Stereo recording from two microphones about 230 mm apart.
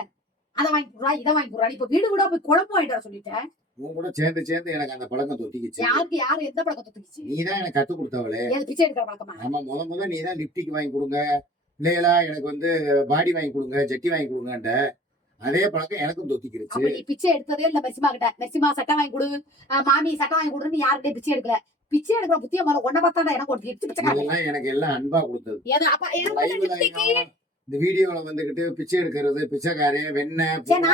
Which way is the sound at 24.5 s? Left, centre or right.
Centre.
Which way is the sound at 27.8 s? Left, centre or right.
Centre.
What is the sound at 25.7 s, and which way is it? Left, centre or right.
Speech, left.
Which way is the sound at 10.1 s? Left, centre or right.
Centre.